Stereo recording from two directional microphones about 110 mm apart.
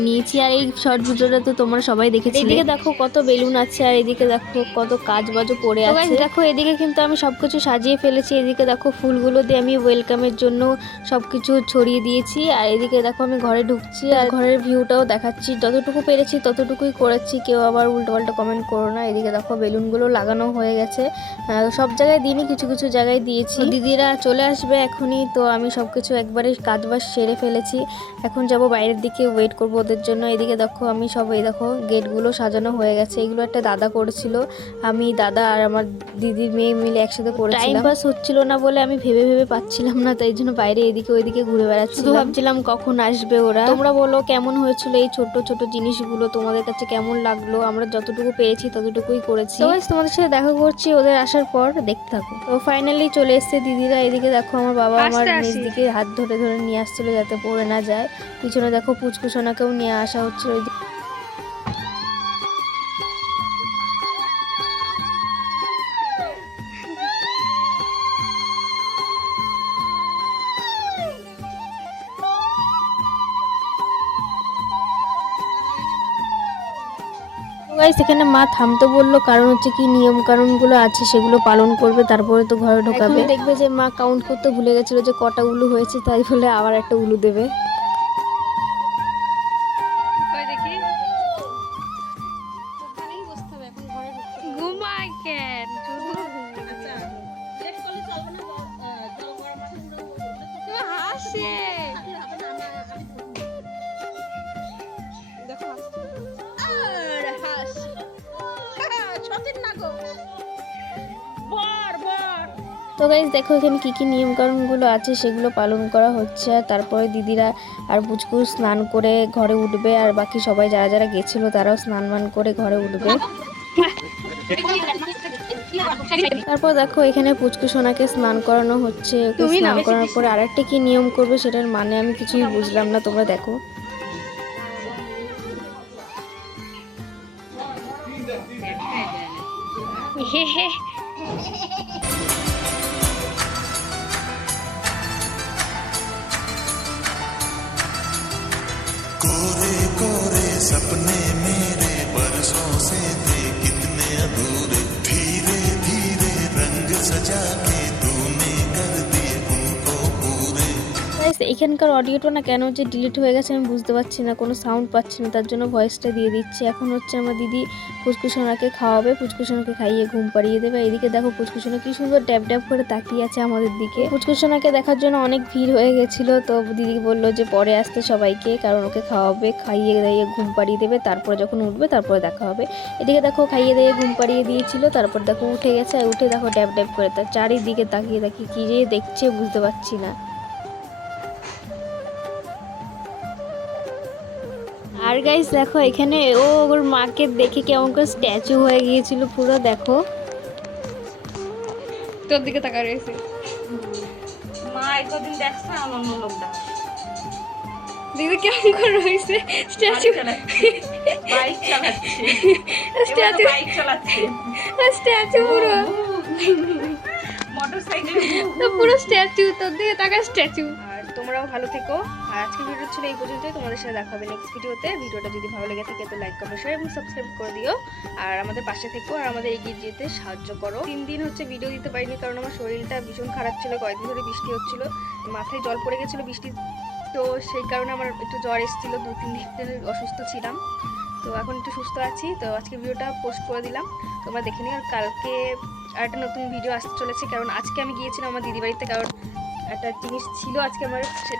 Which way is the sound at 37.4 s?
70° left (ahead or behind).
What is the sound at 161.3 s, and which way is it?
Speech, 65° left (ahead or behind).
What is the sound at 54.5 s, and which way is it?
Speech, 25° left (ahead or behind).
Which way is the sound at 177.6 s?
65° left (ahead or behind).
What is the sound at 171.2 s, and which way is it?
Speech, centre (ahead or behind).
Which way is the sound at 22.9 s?
40° left (ahead or behind).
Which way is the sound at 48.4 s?
65° left (ahead or behind).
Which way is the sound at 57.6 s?
50° left (ahead or behind).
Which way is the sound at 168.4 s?
50° left (ahead or behind).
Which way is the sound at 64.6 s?
Centre (ahead or behind).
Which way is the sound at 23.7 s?
60° left (ahead or behind).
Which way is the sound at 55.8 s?
45° left (ahead or behind).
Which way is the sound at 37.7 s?
55° left (ahead or behind).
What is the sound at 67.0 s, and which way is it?
Music, 5° right (ahead or behind).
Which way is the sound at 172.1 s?
45° left (ahead or behind).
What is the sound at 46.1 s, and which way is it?
Speech, 60° left (ahead or behind).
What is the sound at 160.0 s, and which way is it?
Music, centre (ahead or behind).